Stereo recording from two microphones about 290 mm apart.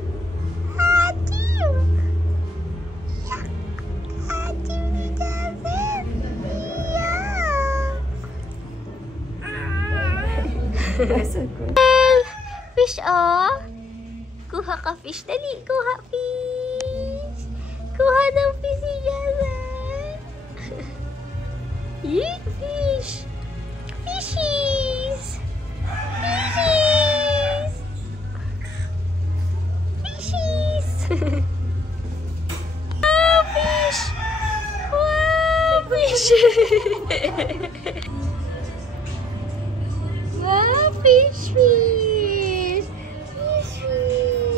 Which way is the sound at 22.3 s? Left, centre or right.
Centre.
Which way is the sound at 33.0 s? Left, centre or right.
Centre.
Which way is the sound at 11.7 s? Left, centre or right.
Centre.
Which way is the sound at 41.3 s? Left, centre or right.
Right.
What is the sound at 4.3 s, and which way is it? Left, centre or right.
Music, centre.